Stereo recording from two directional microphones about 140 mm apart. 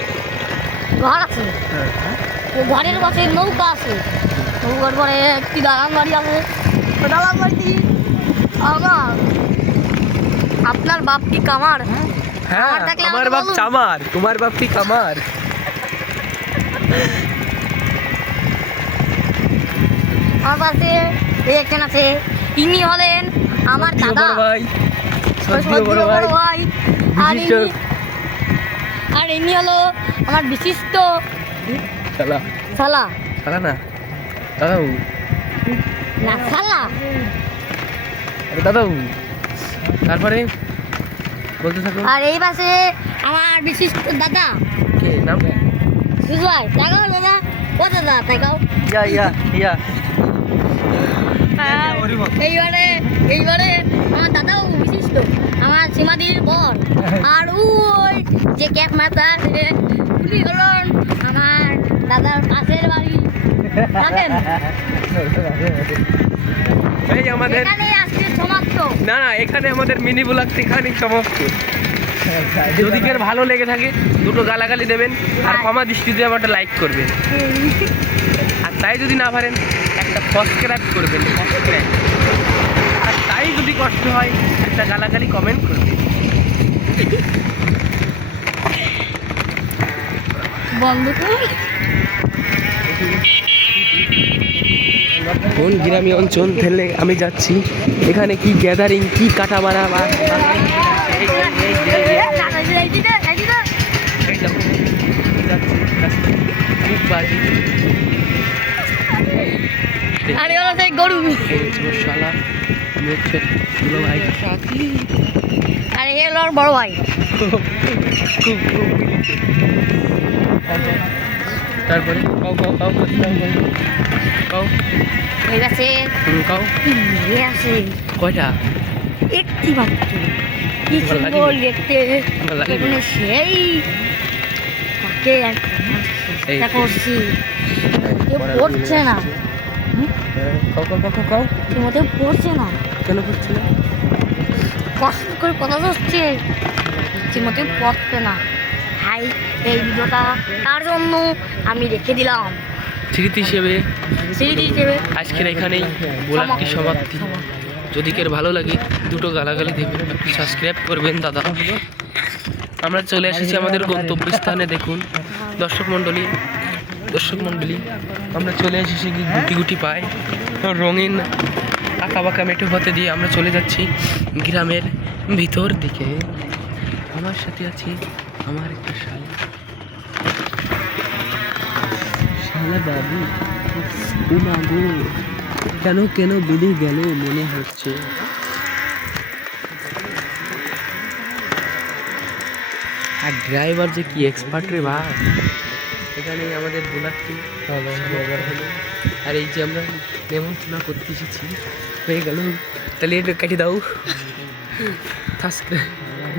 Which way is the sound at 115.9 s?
25° right (ahead or behind).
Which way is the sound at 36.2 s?
35° right (ahead or behind).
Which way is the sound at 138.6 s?
25° right (ahead or behind).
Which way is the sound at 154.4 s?
25° right (ahead or behind).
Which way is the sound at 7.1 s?
20° right (ahead or behind).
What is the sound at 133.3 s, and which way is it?
Speech, 40° right (ahead or behind).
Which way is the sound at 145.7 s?
35° right (ahead or behind).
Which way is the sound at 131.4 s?
40° right (ahead or behind).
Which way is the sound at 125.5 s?
30° right (ahead or behind).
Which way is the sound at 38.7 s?
30° left (ahead or behind).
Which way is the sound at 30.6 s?
5° right (ahead or behind).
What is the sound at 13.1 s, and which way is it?
Speech, 5° left (ahead or behind).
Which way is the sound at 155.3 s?
5° left (ahead or behind).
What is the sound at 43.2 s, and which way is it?
Speech, 55° right (ahead or behind).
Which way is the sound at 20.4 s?
20° right (ahead or behind).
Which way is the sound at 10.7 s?
10° right (ahead or behind).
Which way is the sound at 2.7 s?
40° right (ahead or behind).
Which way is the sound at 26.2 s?
15° right (ahead or behind).